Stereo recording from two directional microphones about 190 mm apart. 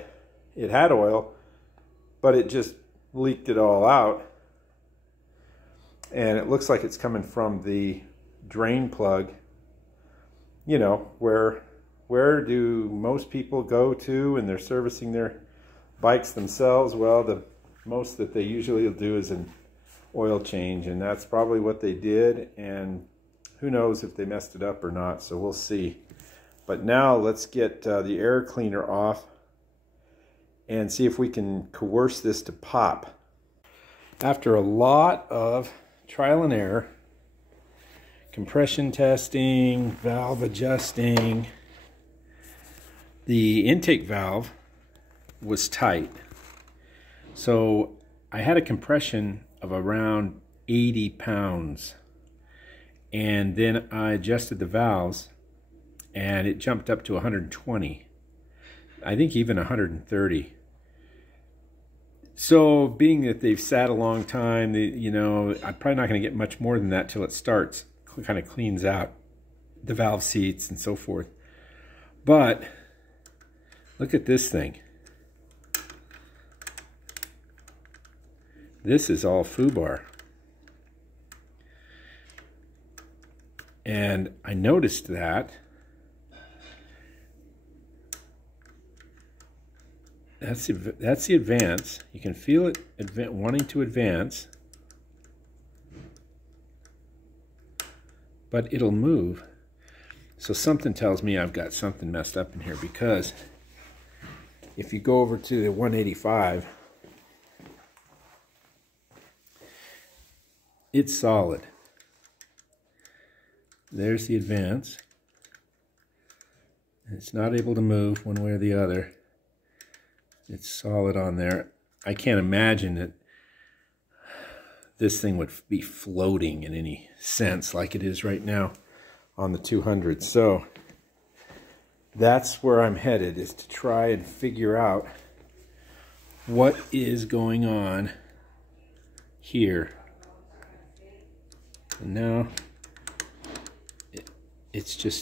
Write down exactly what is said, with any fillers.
it had oil, but it just leaked it all out. And it looks like it's coming from the drain plug, you know, where where do most people go to when they're servicing their bikes themselves? Well, the most that they usually do is an oil change, and that's probably what they did, and who knows if they messed it up or not, so we'll see. But now let's get uh, the air cleaner off and see if we can coerce this to pop. After a lot of trial and error, compression testing, valve adjusting, the intake valve was tight. So I had a compression of around eighty pounds. And then I adjusted the valves and it jumped up to one hundred twenty. I think even one hundred thirty. So being that they've sat a long time, they, you know, I'm probably not going to get much more than that till it starts, kind of cleans out the valve seats and so forth. But look at this thing. This is all FUBAR. And I noticed that that's the, that's the advance. You can feel it adva- wanting to advance, but it'll move. So something tells me I've got something messed up in here, because if you go over to the one eighty-five, it's solid. There's the advance. It's not able to move one way or the other. It's solid on there. I can't imagine that this thing would be floating in any sense like it is right now on the two hundred. So that's where I'm headed, is to try and figure out what is going on here. And now it's just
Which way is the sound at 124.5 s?
5° left (ahead or behind).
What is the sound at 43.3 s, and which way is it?
Speech, centre (ahead or behind).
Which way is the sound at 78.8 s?
5° left (ahead or behind).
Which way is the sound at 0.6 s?
10° left (ahead or behind).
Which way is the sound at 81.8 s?
5° left (ahead or behind).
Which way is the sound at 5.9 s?
15° left (ahead or behind).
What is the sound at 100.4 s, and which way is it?
Speech, centre (ahead or behind).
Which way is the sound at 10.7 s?
5° left (ahead or behind).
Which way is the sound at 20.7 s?
10° left (ahead or behind).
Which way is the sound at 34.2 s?
5° left (ahead or behind).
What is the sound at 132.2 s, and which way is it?
Speech, 15° left (ahead or behind).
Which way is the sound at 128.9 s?
15° left (ahead or behind).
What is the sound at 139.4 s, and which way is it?
Speech, centre (ahead or behind).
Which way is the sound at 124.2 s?
5° left (ahead or behind).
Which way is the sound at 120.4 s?
5° left (ahead or behind).